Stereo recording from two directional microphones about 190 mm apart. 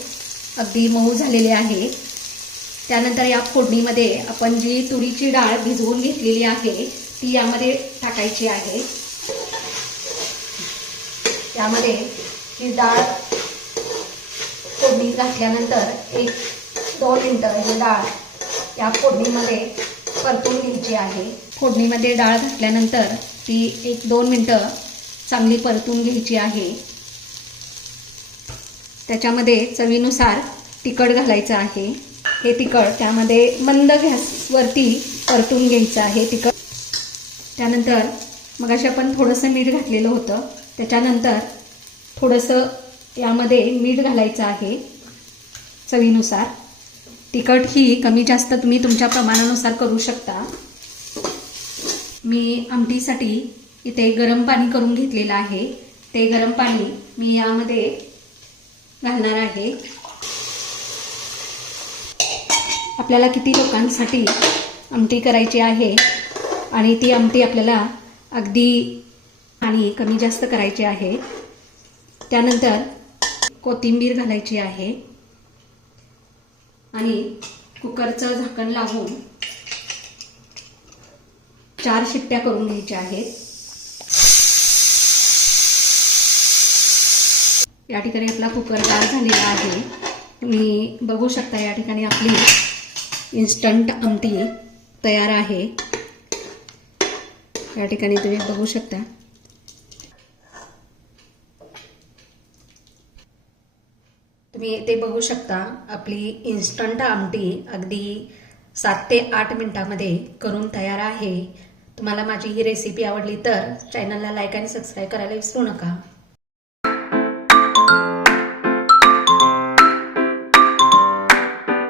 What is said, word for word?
अगदी मऊ झालेले आहे. त्यानंतर या फोडणीमध्ये आपण जी तुरीची डाळ भिजवून घेतलेली आहे ती यामध्ये टाकायची आहे. त्यामध्ये ही डाळ फोडणी घातल्यानंतर एक दोन मिनिटं ही डाळ या फोडणीमध्ये परतून घ्यायची आहे. फोडणीमध्ये डाळ घातल्यानंतर ती एक दोन मिनिटं चांगली परतून घ्यायची आहे. त्याच्यामध्ये चवीनुसार तिखट घालायचं आहे. हे तिखट त्यामध्ये मंद गॅसवरती परतून घ्यायचं आहे तिखट. त्यानंतर मग अशी आपण थोडंसं मीठ घातलेलं होतं. त्याच्यानंतर थोडंसं यामध्ये मीठ घालायचं आहे चवीनुसार. तिखट ही कमी जास्त तुम्ही तुमच्या प्रमाणानुसार करू शकता. मी आमटीसाठी इथे गरम पाणी करून घेतलेलं आहे. ते गरम पाणी मी यामध्ये घालणार आहे. आपल्याला किती लोकांसाठी आमटी करायची आहे आणि ती आमटी आपल्याला अगदी आणि कमी जास्त करायची आहे. त्यानंतर कोथिंबीर घालायची आहे आणि कुकरचं झाकण लावून चार शिट्ट्या करून घ्यायच्या आहेत. या ठिकाणी आपला कुकर गार झालेला आहे. तुम्ही बघू शकता या ठिकाणी आपली इन्स्टंट आमटी तयार आहे. या ठिकाणी तुम्ही बघू शकता. तुम्ही ते बघू शकता आपली इन्स्टंट आमटी अगदी सात ते आठ मिनिटांमध्ये करून तयार आहे. तुम्हाला माझी ही रेसिपी आवडली तर चॅनलला लाईक आणि सबस्क्राईब करायला विसरू नका.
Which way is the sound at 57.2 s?
60° left (ahead or behind).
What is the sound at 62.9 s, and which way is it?
A woman's voice, 55° left (ahead or behind).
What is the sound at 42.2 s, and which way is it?
A woman's voice, 50° left (ahead or behind).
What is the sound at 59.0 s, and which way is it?
A woman's voice, 65° left (ahead or behind).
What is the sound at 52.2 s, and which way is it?
A woman's voice, 55° left (ahead or behind).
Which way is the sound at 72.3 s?
55° left (ahead or behind).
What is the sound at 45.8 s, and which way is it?
A woman's voice, 60° left (ahead or behind).